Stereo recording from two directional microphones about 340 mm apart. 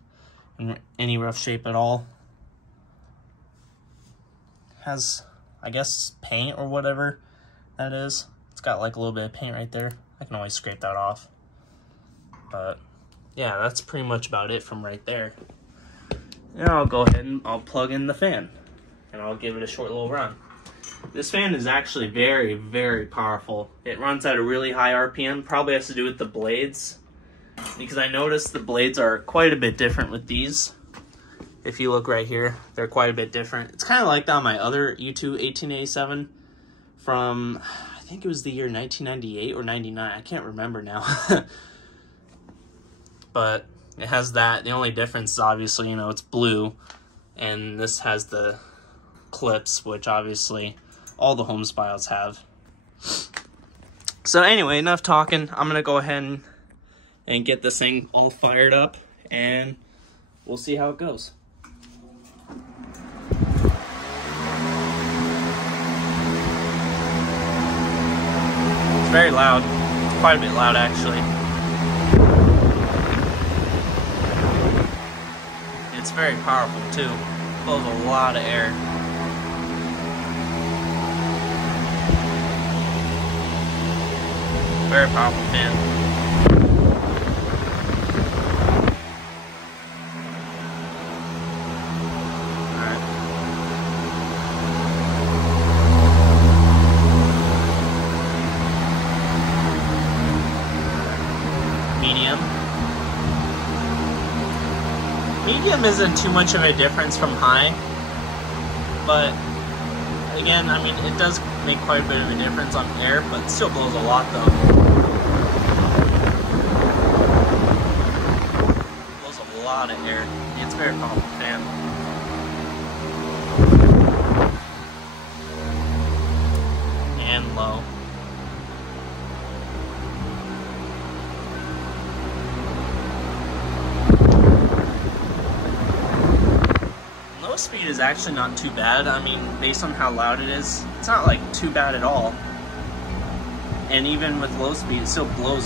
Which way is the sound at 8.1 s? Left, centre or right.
Centre.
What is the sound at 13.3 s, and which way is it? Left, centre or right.
Speech, centre.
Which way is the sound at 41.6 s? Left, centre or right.
Centre.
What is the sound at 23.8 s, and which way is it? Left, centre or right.
Speech, centre.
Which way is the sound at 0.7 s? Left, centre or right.
Centre.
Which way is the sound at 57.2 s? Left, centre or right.
Centre.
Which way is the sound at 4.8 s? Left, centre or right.
Centre.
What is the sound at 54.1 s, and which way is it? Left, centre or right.
Speech, centre.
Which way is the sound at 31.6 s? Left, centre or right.
Centre.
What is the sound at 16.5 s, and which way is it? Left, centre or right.
Speech, centre.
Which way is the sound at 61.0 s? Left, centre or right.
Right.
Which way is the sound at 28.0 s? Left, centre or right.
Centre.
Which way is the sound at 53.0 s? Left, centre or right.
Centre.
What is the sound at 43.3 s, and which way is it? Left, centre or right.
Speech, centre.